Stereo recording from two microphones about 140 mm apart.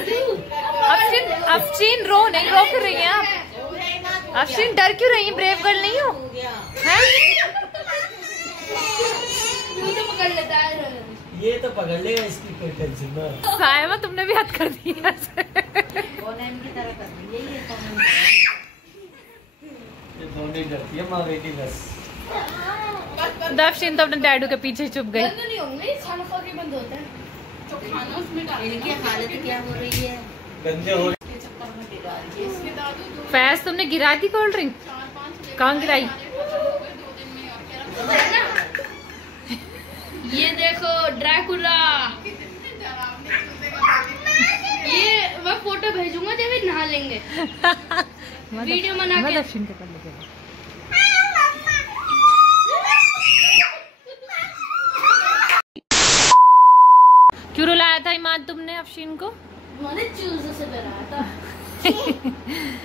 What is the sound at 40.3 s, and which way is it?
A man's voice, 35° right (ahead or behind).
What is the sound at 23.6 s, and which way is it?
A woman's voice, centre (ahead or behind).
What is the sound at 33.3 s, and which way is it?
A woman's voice, centre (ahead or behind).